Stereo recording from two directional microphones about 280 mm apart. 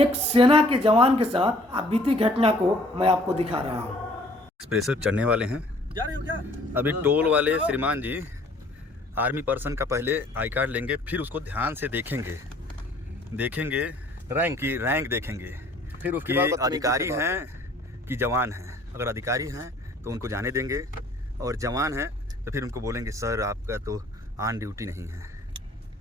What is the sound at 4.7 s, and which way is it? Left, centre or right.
Speech, centre.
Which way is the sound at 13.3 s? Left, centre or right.
Centre.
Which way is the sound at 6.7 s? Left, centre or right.
Centre.